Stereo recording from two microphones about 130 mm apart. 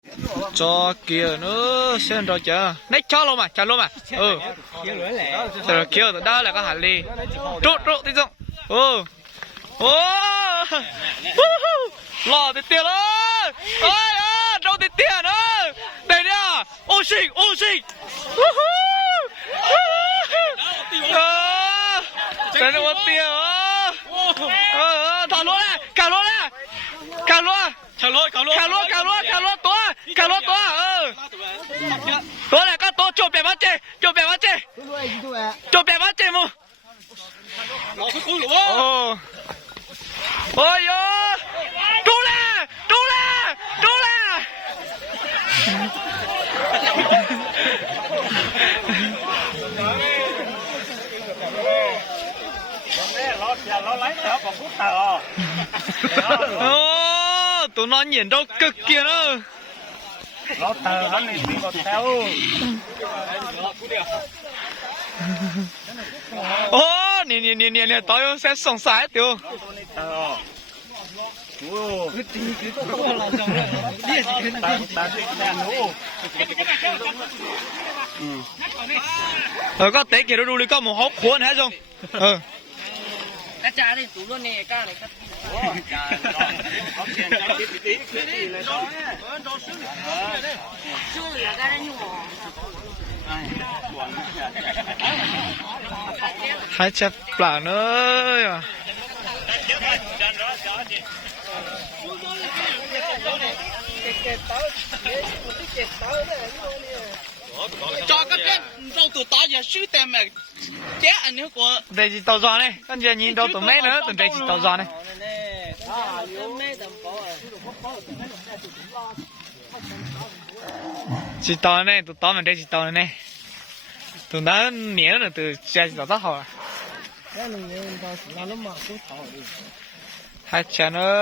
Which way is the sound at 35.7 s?
15° right (ahead or behind).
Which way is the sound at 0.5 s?
25° left (ahead or behind).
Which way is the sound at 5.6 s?
20° left (ahead or behind).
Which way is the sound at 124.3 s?
Centre (ahead or behind).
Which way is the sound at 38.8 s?
15° right (ahead or behind).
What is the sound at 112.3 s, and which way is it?
A man's voice, 10° right (ahead or behind).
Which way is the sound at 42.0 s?
15° right (ahead or behind).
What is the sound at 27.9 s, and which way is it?
Speech, 55° right (ahead or behind).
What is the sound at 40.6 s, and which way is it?
Speech, 15° right (ahead or behind).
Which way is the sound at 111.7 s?
25° right (ahead or behind).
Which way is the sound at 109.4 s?
90° right.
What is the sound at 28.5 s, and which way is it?
A man's voice, 10° right (ahead or behind).